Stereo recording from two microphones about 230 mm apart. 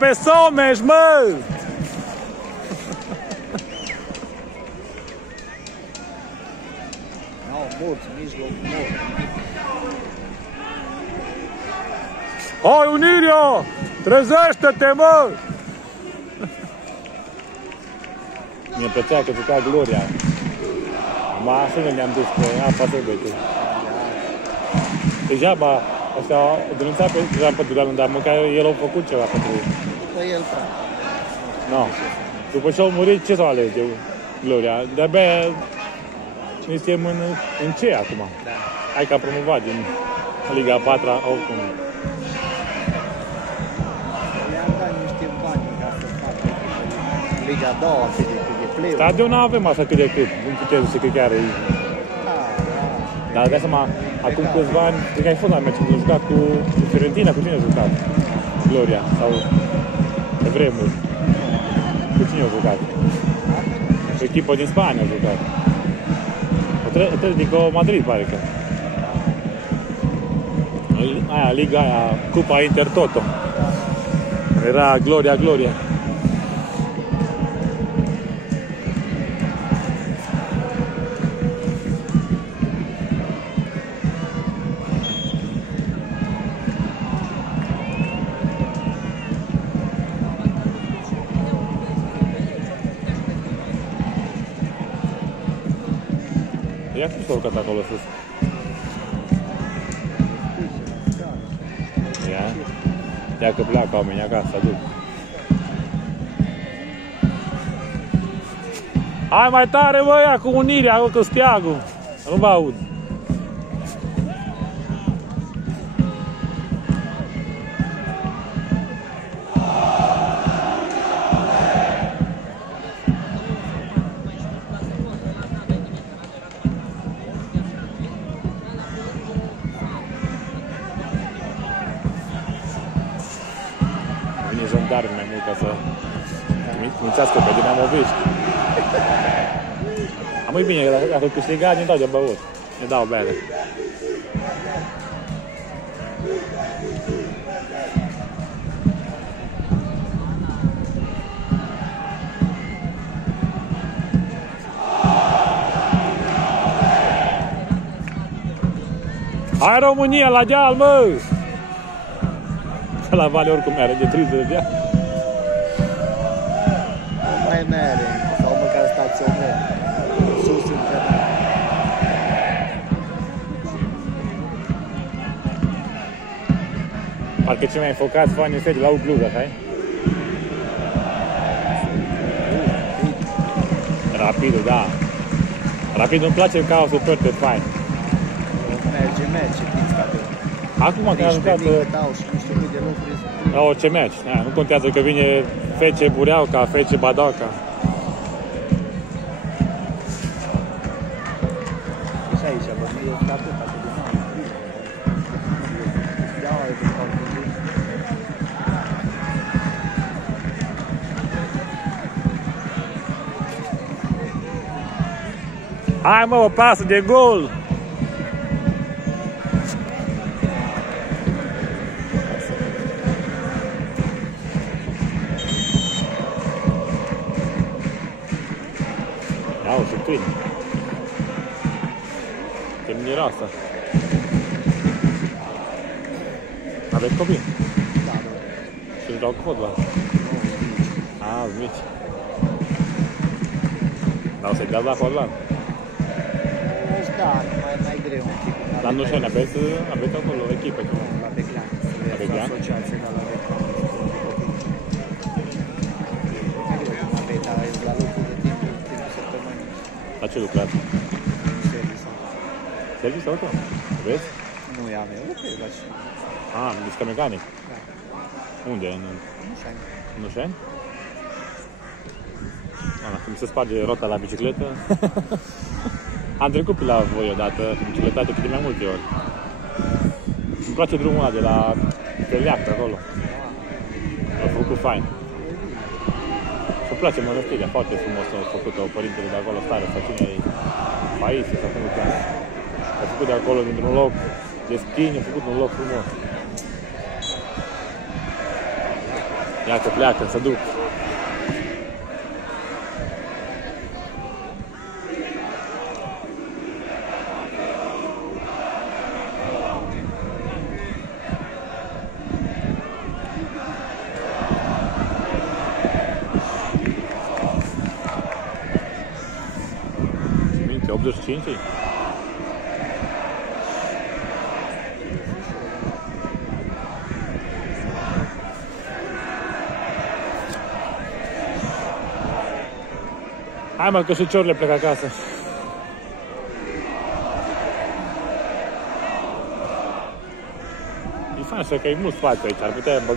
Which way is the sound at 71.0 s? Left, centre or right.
Right.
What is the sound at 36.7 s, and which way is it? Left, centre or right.
A man's voice, right.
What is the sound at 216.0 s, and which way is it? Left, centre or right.
A man's voice, centre.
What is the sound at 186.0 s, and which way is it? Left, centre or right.
Speech, right.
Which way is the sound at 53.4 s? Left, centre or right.
Right.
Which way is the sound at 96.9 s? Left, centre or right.
Right.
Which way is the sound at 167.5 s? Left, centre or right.
Right.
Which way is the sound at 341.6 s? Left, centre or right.
Right.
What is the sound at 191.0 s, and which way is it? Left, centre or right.
Speech, right.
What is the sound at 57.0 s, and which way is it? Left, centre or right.
Speech, right.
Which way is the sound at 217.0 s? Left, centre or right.
Centre.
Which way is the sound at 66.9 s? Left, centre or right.
Right.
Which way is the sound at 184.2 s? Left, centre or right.
Right.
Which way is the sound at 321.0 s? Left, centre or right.
Right.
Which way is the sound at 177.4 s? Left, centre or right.
Right.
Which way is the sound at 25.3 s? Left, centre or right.
Right.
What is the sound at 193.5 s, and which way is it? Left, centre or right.
Speech, right.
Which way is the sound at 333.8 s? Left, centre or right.
Right.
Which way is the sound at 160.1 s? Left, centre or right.
Right.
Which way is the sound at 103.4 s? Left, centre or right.
Right.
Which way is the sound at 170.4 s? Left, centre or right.
Right.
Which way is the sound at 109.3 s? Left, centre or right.
Centre.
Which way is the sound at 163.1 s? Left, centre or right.
Right.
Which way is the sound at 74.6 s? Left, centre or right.
Centre.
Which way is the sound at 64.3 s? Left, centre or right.
Right.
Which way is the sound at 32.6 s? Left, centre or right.
Right.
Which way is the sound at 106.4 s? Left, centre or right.
Centre.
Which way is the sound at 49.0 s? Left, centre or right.
Right.